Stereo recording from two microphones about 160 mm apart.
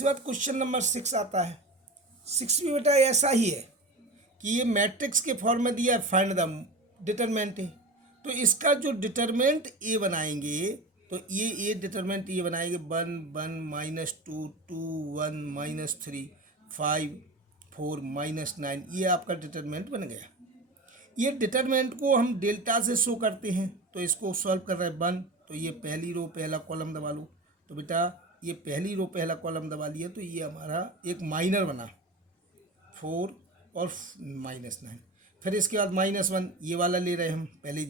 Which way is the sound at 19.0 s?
55° right (ahead or behind).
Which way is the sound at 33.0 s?
60° right (ahead or behind).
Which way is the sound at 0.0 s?
50° right (ahead or behind).